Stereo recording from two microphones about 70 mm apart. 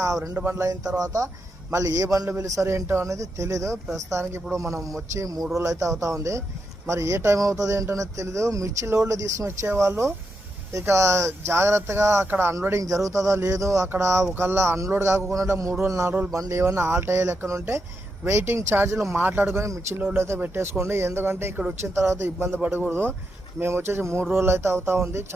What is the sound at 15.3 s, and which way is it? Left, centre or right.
A man's voice, right.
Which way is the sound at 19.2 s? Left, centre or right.
Right.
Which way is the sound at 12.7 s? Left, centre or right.
Right.